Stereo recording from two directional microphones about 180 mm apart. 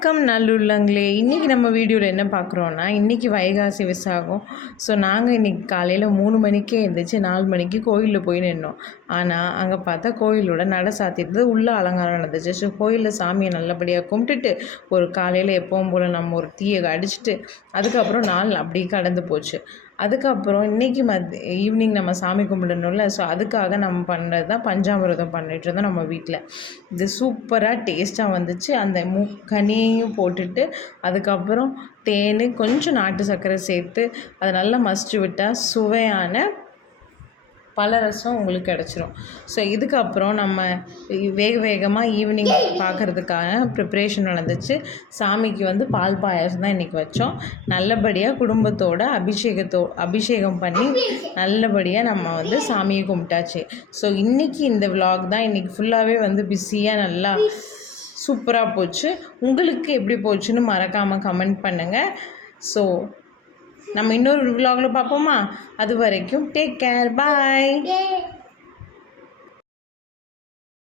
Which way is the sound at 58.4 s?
40° left (ahead or behind).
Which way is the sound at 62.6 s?
10° left (ahead or behind).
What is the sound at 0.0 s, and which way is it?
A woman's voice, 40° left (ahead or behind).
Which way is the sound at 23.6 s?
40° left (ahead or behind).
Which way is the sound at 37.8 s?
35° left (ahead or behind).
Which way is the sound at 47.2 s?
40° left (ahead or behind).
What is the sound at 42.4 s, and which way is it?
A woman's voice, 25° left (ahead or behind).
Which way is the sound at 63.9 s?
35° left (ahead or behind).